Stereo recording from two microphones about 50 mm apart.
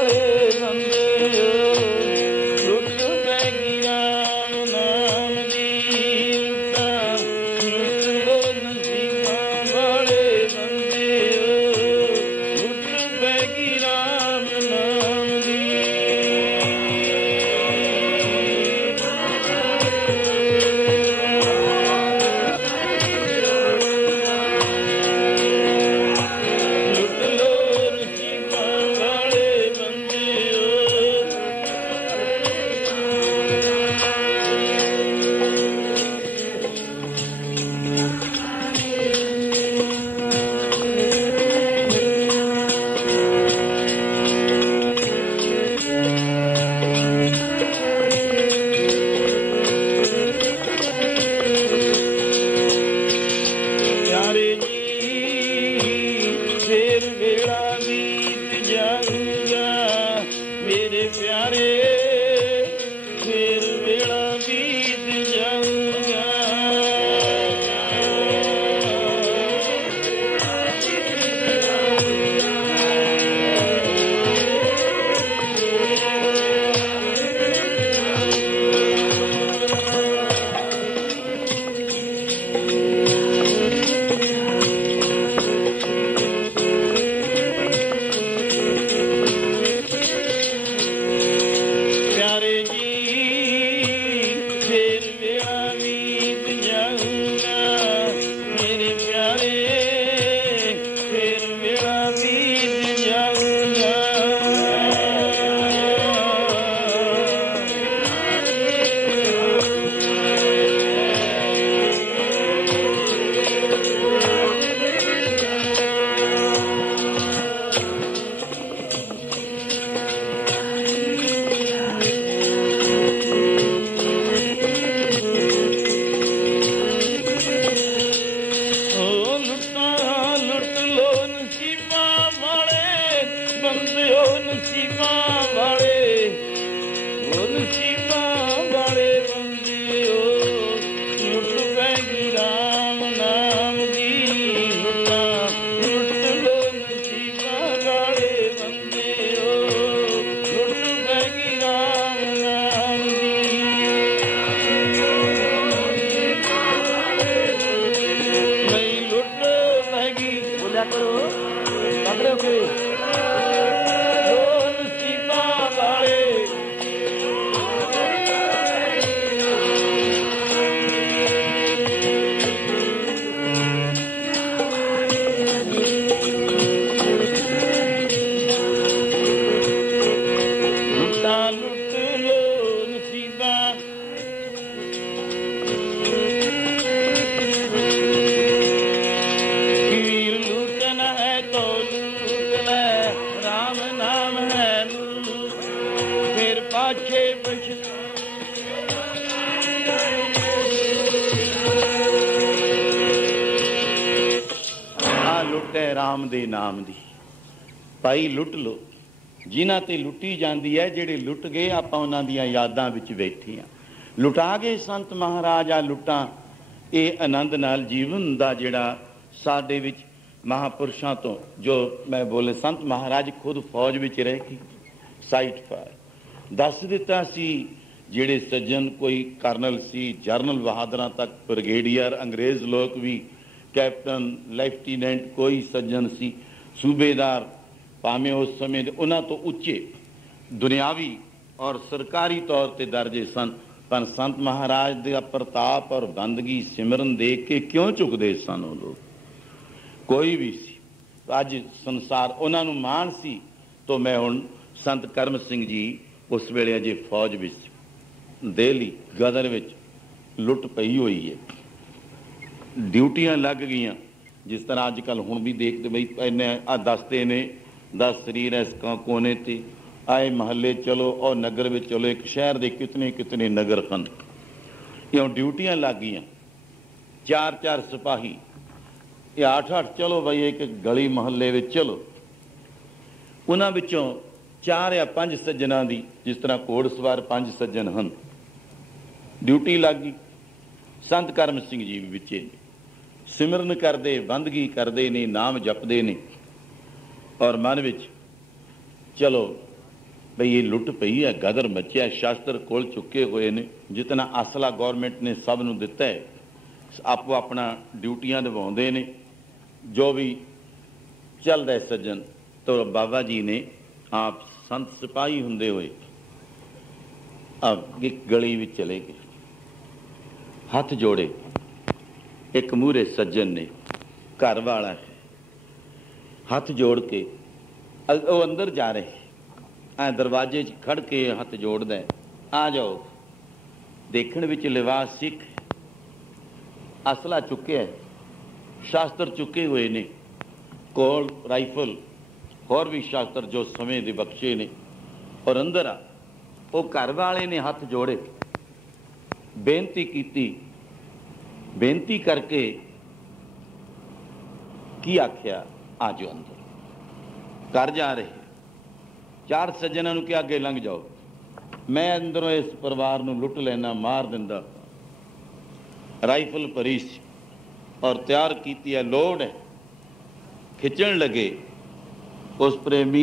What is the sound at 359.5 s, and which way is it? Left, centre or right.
A man's voice, left.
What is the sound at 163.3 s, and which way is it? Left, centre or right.
Music, left.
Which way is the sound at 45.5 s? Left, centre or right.
Left.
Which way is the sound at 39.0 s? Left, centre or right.
Left.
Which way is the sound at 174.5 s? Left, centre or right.
Left.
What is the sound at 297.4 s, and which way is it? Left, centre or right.
A man's voice, left.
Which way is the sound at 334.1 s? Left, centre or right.
Left.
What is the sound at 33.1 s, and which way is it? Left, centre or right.
Music, left.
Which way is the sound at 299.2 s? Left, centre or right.
Left.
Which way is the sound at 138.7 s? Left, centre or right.
Left.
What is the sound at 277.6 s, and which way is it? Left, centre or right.
A man's voice, left.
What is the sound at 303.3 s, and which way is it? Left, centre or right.
A man's voice, left.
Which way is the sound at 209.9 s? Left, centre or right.
Left.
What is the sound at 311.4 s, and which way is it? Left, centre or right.
A man's voice, left.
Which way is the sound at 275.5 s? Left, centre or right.
Left.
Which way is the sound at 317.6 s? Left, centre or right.
Left.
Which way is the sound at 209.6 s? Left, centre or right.
Left.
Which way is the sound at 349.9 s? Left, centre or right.
Left.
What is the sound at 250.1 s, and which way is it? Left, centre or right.
A man's voice, left.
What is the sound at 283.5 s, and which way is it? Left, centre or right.
A man's voice, left.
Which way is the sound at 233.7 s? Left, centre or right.
Left.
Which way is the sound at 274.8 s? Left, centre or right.
Left.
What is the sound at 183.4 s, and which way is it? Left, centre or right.
Mantra, left.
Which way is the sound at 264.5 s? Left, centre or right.
Left.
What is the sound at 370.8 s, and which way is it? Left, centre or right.
A man's voice, centre.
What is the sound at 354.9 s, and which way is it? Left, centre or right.
A man's voice, left.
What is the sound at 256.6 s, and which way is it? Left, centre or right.
A man's voice, left.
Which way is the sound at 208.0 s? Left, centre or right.
Left.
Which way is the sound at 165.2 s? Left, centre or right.
Left.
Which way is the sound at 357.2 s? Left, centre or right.
Centre.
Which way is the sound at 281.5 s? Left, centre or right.
Left.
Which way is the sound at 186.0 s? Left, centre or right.
Left.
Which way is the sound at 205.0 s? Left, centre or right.
Left.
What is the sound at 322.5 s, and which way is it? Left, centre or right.
A man's voice, left.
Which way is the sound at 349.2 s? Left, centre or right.
Left.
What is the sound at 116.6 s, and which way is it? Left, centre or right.
Music, left.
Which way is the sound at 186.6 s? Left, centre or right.
Left.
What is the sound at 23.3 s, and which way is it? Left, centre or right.
Music, left.